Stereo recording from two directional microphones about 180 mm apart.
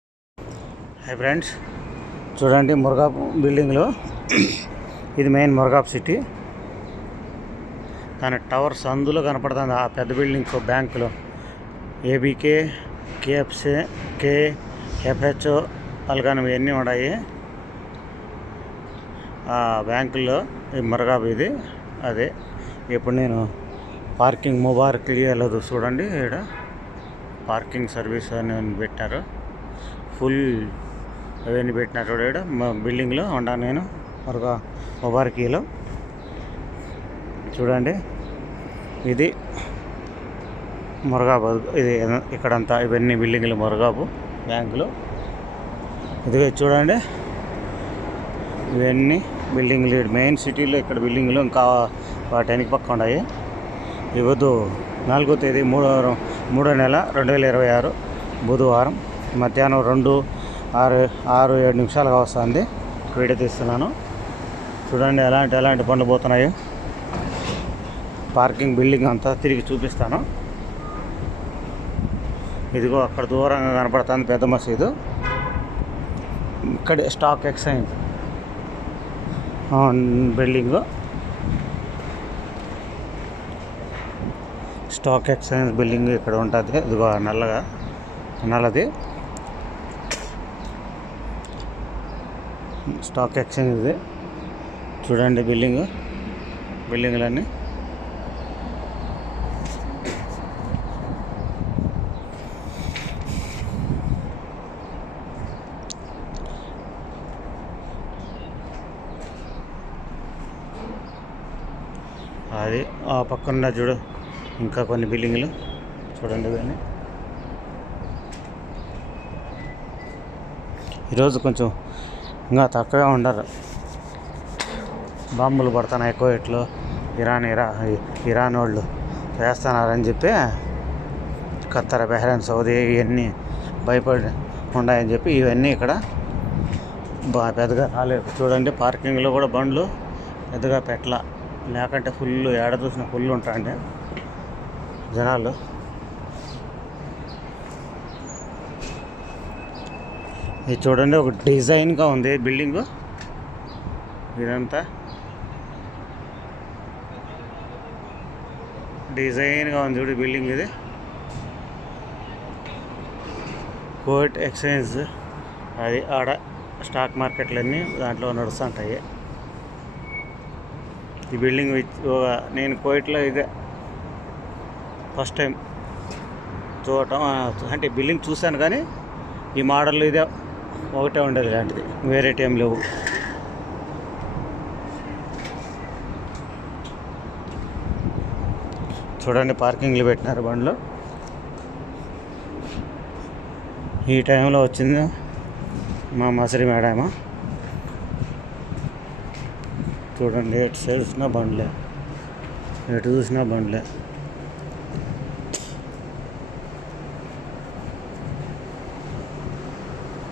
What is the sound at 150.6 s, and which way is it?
Speech, 35° right (ahead or behind).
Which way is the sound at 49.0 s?
20° right (ahead or behind).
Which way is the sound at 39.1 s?
25° right (ahead or behind).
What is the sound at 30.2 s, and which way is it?
Speech, 5° right (ahead or behind).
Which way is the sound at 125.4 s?
5° left (ahead or behind).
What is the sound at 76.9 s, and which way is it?
Speech, 25° right (ahead or behind).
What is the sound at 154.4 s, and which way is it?
Speech, 5° right (ahead or behind).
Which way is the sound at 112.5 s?
10° right (ahead or behind).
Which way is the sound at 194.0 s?
45° right (ahead or behind).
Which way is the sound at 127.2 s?
5° right (ahead or behind).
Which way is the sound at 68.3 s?
25° right (ahead or behind).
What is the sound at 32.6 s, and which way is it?
Speech, 10° right (ahead or behind).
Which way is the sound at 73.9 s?
25° right (ahead or behind).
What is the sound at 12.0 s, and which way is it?
Speech, 10° right (ahead or behind).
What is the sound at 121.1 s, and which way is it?
Speech, 25° right (ahead or behind).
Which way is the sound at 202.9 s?
65° right (ahead or behind).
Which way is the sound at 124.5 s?
Centre (ahead or behind).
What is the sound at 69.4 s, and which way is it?
Speech, 10° right (ahead or behind).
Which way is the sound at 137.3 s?
Centre (ahead or behind).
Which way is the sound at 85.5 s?
20° right (ahead or behind).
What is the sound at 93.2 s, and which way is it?
Speech, 20° right (ahead or behind).